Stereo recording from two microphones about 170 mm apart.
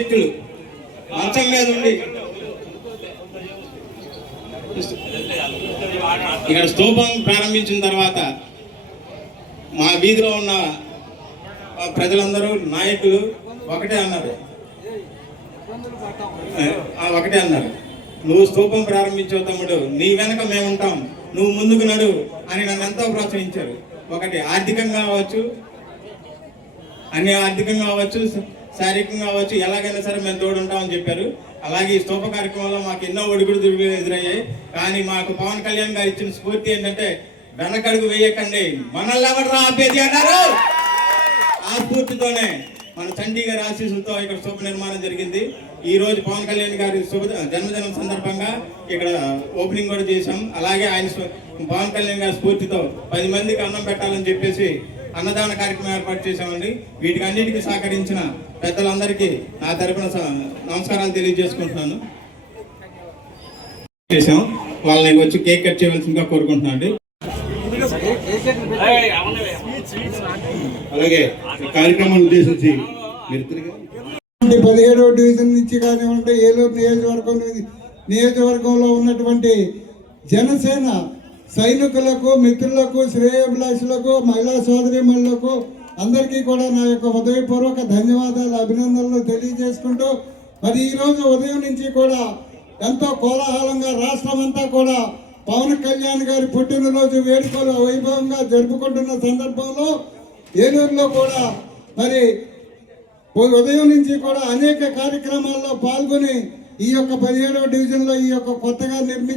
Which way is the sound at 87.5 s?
40° left (ahead or behind).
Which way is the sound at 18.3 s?
85° left.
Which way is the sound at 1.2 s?
90° left.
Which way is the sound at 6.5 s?
90° left.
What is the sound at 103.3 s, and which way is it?
A man's voice, 45° left (ahead or behind).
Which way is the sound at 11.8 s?
80° left.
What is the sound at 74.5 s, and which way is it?
Speech, 40° left (ahead or behind).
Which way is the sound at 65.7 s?
90° left.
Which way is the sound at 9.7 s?
90° left.